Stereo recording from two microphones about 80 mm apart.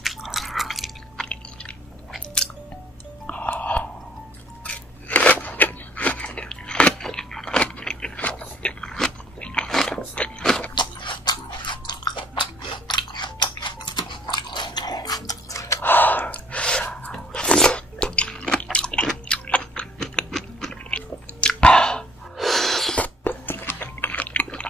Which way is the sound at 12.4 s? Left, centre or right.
Left.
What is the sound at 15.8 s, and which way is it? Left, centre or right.
Gasp, left.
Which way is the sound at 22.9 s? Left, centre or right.
Left.